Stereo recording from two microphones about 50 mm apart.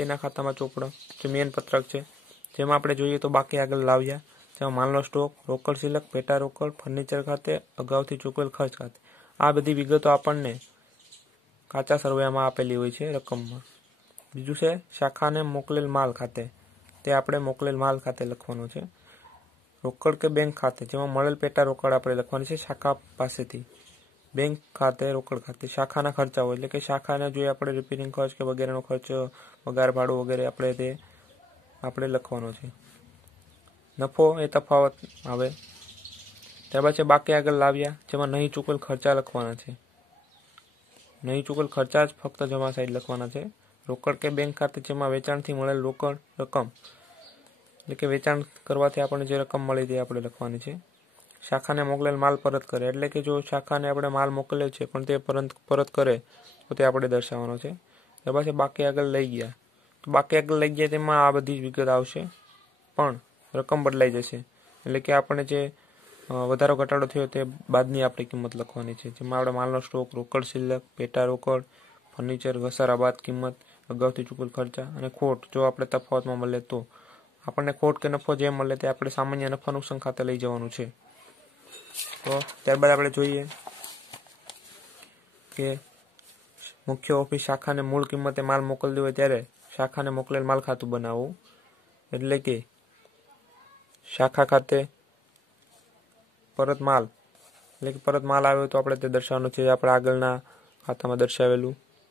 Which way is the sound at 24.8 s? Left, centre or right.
Right.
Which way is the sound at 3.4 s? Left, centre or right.
Right.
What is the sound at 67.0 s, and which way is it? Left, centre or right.
Speech, right.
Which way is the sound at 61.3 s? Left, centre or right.
Right.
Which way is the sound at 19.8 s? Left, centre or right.
Right.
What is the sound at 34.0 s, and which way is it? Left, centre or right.
Speech, right.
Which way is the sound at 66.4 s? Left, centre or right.
Centre.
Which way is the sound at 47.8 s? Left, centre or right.
Right.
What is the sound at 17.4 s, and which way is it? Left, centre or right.
Speech, right.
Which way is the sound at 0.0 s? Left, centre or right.
Right.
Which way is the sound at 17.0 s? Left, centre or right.
Right.